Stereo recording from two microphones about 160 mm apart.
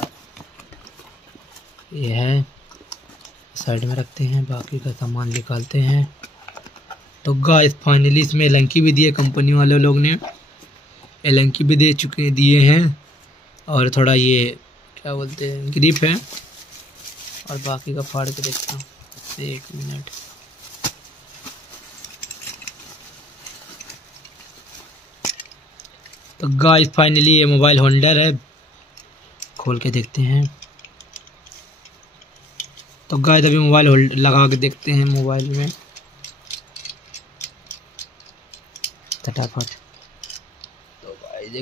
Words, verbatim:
ये है, साइड में रखते हैं, बाकी का सामान निकालते हैं। तो गाइस फाइनली इसमें एलंकी भी दिए, कंपनी वाले लोग ने एलंकी भी दे चुके दिए हैं, और थोड़ा ये क्या बोलते हैं ग्रिप है। और बाकी का फाड़ के देखता हूँ, एक मिनट। तो गाइस फाइनली ये मोबाइल होल्डर है, खोल के देखते हैं। तो गाइस अभी मोबाइल होल्डर लगा के देखते हैं मोबाइल में फटाफट।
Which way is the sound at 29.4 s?
50° left (ahead or behind).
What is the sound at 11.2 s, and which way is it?
Speech, 40° left (ahead or behind).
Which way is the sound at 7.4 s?
55° left (ahead or behind).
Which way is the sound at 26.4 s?
40° left (ahead or behind).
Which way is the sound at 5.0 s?
25° left (ahead or behind).